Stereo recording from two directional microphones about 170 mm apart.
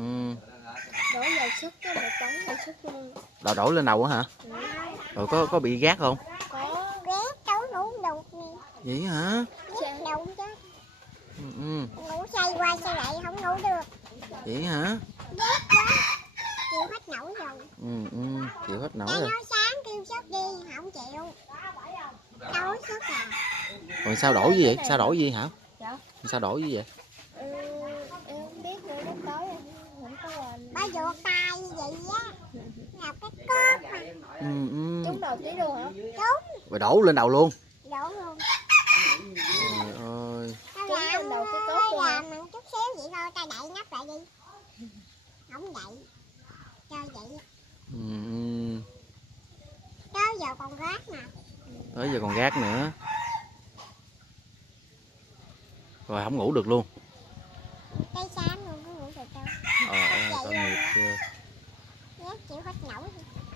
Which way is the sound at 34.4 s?
20° right (ahead or behind).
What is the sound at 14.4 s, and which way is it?
Speech, 15° right (ahead or behind).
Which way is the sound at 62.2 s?
Centre (ahead or behind).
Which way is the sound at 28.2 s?
20° right (ahead or behind).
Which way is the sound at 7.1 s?
10° left (ahead or behind).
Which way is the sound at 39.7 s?
15° right (ahead or behind).